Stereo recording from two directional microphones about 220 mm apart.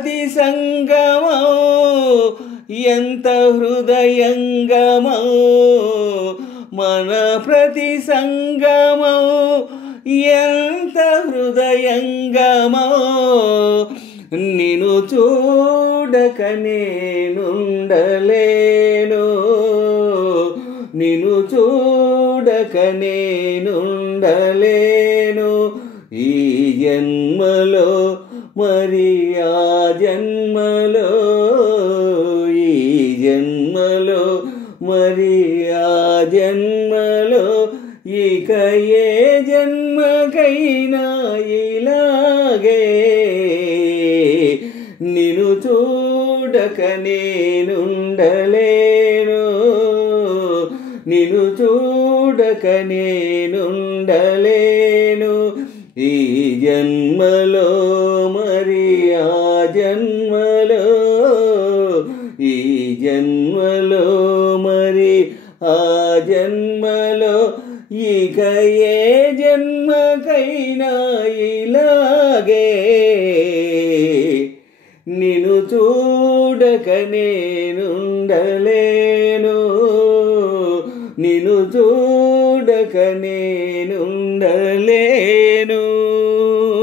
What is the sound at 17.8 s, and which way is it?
Music, 40° left (ahead or behind).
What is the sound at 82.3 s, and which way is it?
Music, 40° left (ahead or behind).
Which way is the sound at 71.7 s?
45° left (ahead or behind).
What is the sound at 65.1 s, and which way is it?
Mantra, 40° left (ahead or behind).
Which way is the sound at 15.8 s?
45° left (ahead or behind).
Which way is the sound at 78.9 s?
45° left (ahead or behind).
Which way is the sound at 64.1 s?
30° left (ahead or behind).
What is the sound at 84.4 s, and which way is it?
Music, 30° left (ahead or behind).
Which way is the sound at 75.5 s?
40° left (ahead or behind).